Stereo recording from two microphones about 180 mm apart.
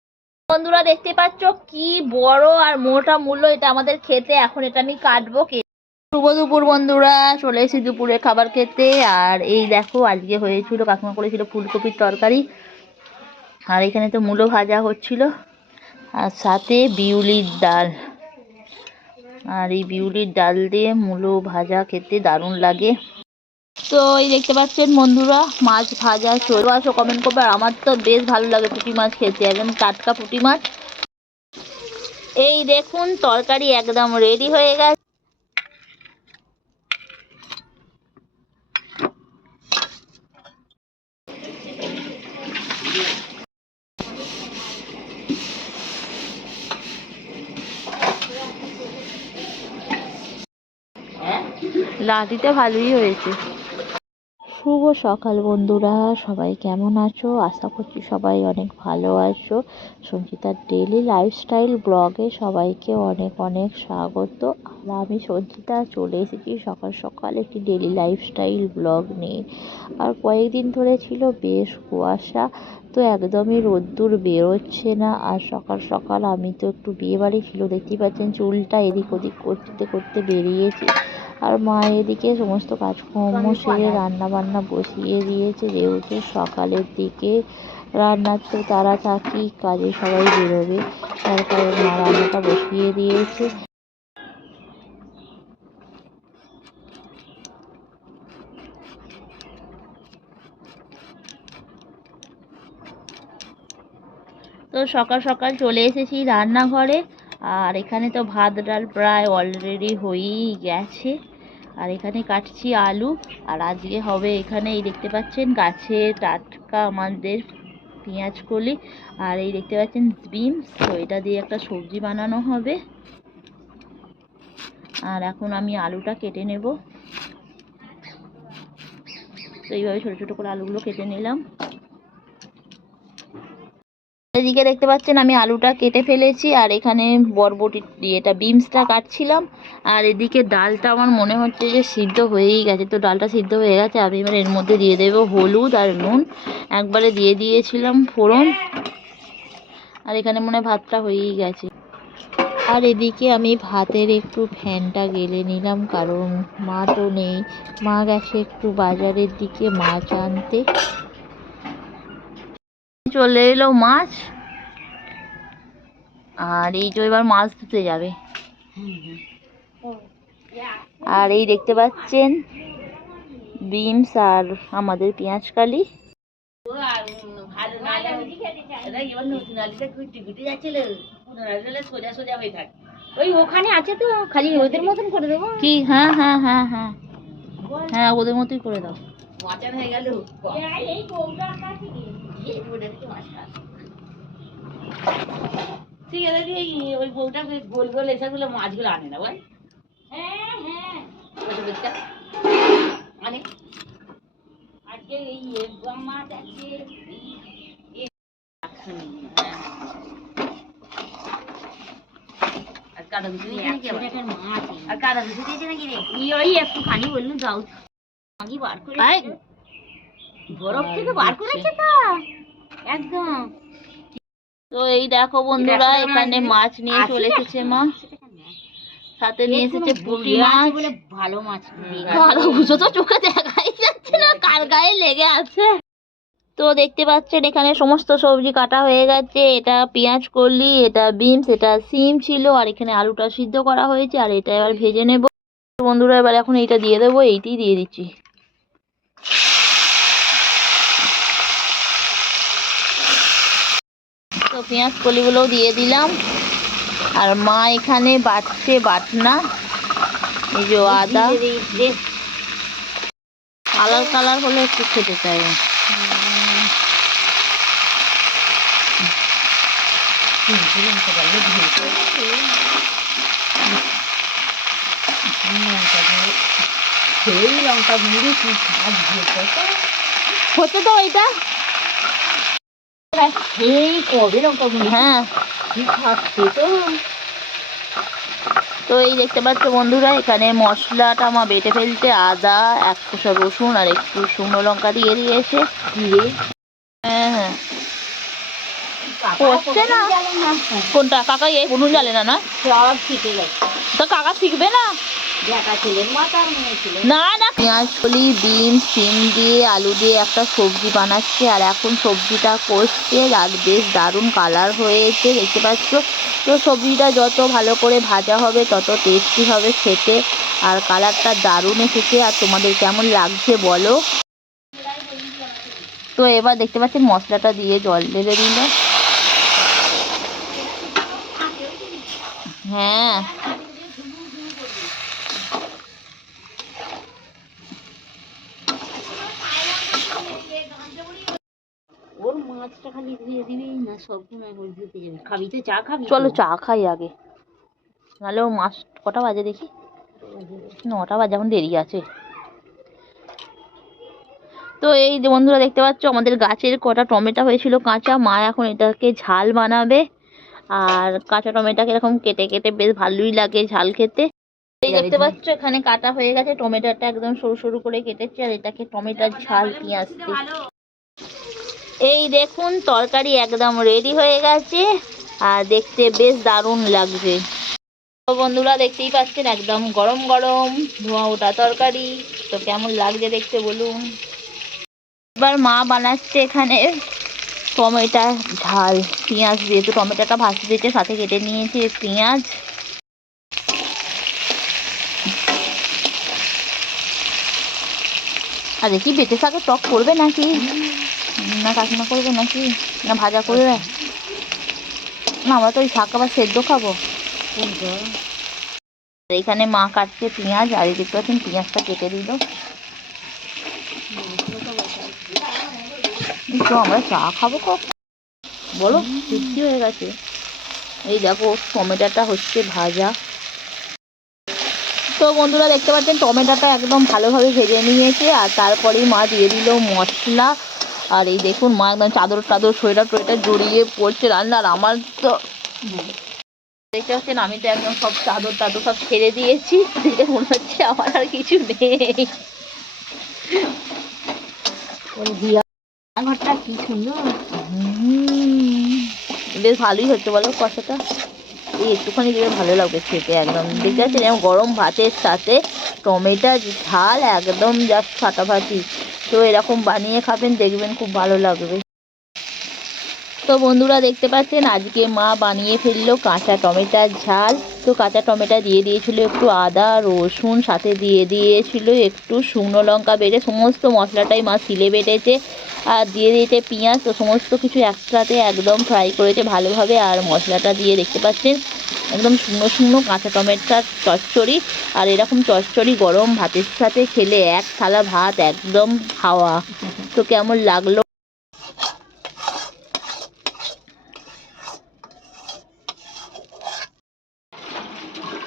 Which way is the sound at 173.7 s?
15° left (ahead or behind).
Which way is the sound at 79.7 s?
20° left (ahead or behind).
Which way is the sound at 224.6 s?
35° left (ahead or behind).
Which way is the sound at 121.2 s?
5° right (ahead or behind).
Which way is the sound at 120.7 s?
70° left (ahead or behind).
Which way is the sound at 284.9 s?
20° left (ahead or behind).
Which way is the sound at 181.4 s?
35° right (ahead or behind).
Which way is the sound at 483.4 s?
5° left (ahead or behind).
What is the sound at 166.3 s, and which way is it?
Speech, 15° left (ahead or behind).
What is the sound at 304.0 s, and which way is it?
Speech, 5° right (ahead or behind).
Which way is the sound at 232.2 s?
25° left (ahead or behind).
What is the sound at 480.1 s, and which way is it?
Speech, 10° right (ahead or behind).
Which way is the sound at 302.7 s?
10° right (ahead or behind).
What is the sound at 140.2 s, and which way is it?
Speech, 55° left (ahead or behind).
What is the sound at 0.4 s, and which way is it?
A child's voice, 10° right (ahead or behind).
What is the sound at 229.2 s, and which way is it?
A woman's voice, 40° left (ahead or behind).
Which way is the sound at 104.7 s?
5° right (ahead or behind).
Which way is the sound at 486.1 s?
15° left (ahead or behind).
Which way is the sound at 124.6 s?
10° left (ahead or behind).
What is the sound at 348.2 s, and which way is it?
Speech, centre (ahead or behind).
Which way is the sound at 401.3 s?
5° right (ahead or behind).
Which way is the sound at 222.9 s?
15° right (ahead or behind).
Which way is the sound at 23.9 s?
25° left (ahead or behind).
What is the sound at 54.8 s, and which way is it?
Speech, 20° left (ahead or behind).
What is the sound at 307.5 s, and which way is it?
Speech, 15° left (ahead or behind).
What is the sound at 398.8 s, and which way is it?
Speech, 20° left (ahead or behind).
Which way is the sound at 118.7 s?
Centre (ahead or behind).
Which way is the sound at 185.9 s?
10° right (ahead or behind).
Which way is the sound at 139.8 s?
40° left (ahead or behind).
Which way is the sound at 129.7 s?
5° right (ahead or behind).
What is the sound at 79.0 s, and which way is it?
Music, 20° left (ahead or behind).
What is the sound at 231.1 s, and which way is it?
A man's voice, 30° right (ahead or behind).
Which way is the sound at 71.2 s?
15° left (ahead or behind).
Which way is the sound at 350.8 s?
5° right (ahead or behind).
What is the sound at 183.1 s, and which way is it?
A woman's voice, 55° right (ahead or behind).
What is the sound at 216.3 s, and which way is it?
Speech, centre (ahead or behind).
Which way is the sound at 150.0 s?
25° left (ahead or behind).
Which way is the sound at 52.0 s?
5° left (ahead or behind).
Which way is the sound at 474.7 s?
10° left (ahead or behind).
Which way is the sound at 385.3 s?
10° left (ahead or behind).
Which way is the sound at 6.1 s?
15° left (ahead or behind).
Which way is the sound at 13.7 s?
10° left (ahead or behind).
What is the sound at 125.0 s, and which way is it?
Speech, 5° right (ahead or behind).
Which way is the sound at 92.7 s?
20° left (ahead or behind).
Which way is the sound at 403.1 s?
15° left (ahead or behind).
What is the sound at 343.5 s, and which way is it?
Speech, 60° right (ahead or behind).